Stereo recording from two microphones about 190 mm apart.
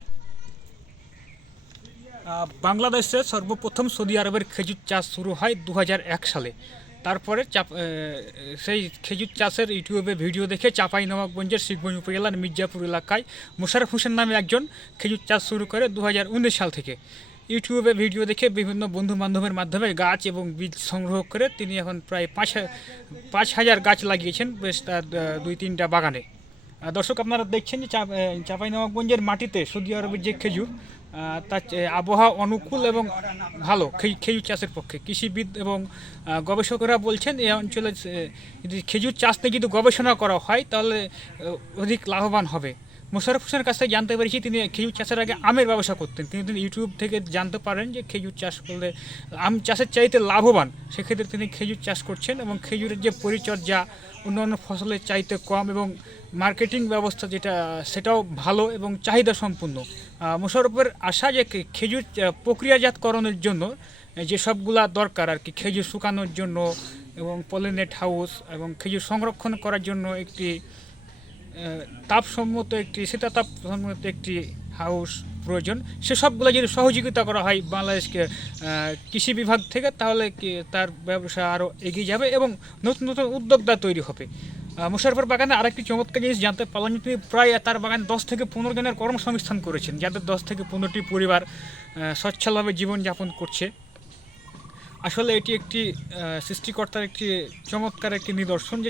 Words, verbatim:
বাংলাদেশে সর্বপ্রথম সৌদি আরবের খেজুর চাষ শুরু হয় দু হাজার এক সালে। তারপরে চাপ সেই খেজুর চাষের ইউটিউবে ভিডিও দেখে চাঁপাইনবাবগঞ্জের শিখগঞ্জ উপজেলার মির্জাপুর এলাকায় মোশাররফ হোসেন নামে একজন খেজুর চাষ শুরু করে দু হাজার উনিশ সাল থেকে। ইউটিউবে ভিডিও দেখে বিভিন্ন বন্ধু বান্ধবের মাধ্যমে গাছ এবং বীজ সংগ্রহ করে তিনি এখন প্রায় পাঁচ পাঁচ হাজার গাছ লাগিয়েছেন বেশ তার দুই তিনটা বাগানে। দর্শক, আপনারা দেখছেন যে চাঁপাইনবাবগঞ্জের মাটিতে সৌদি আরবের যে খেজুর তার আবহাওয়া অনুকূল এবং ভালো খেজুর চাষের পক্ষে। কৃষিবিদ এবং গবেষকরা বলছেন এই অঞ্চলে যদি খেজুর চাষ নিয়ে যদি গবেষণা করা হয় তাহলে অধিক লাভবান হবে। মোশাররফ হোসেনের কাছ থেকে জানতে পেরেছি তিনি খেজুর চাষের আগে আমের ব্যবসা করতেন, কিন্তু তিনি ইউটিউব থেকে জানতে পারেন যে খেজুর চাষ করলে আম চাষের চাইতে লাভবান। সেক্ষেত্রে তিনি খেজুর চাষ করছেন এবং খেজুরের যে পরিচর্যা অন্যান্য ফসলের চাইতে কম এবং মার্কেটিং ব্যবস্থা যেটা সেটাও ভালো এবং চাহিদা সম্পূর্ণ। মোশাররফের আশা যে খেজুর প্রক্রিয়াজাতকরণের জন্য যে সবগুলা দরকার আর কি, খেজুর শুকানোর জন্য এবং পলিনেট হাউস এবং খেজুর সংরক্ষণ করার জন্য একটি তাপসম্মত একটি শীতাতাপসম্মত একটি হাউস প্রয়োজন। সেসবগুলো যদি সহযোগিতা করা হয় বাংলাদেশকে কৃষি বিভাগ থেকে তাহলে তার ব্যবসা আরও এগিয়ে যাবে এবং নতুন নতুন উদ্যোক্তা তৈরি হবে। মোশাররফের বাগানে আরেকটি চমৎকার জিনিস জানতে পারলাম, তিনি প্রায় তার বাগানে দশ থেকে পনেরো জনের কর্মসংস্থান করেছেন, যাদের দশ থেকে পনেরোটি পরিবার সচ্ছলভাবে জীবনযাপন করছে। আসলে এটি একটি সৃষ্টিকর্তার একটি চমৎকার একটি নিদর্শন যে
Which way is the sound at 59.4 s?
5° right (ahead or behind).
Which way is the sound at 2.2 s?
20° right (ahead or behind).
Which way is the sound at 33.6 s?
Centre (ahead or behind).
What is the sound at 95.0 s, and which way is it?
Speech, 5° left (ahead or behind).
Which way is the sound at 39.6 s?
Centre (ahead or behind).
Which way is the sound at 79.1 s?
Centre (ahead or behind).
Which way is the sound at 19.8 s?
Centre (ahead or behind).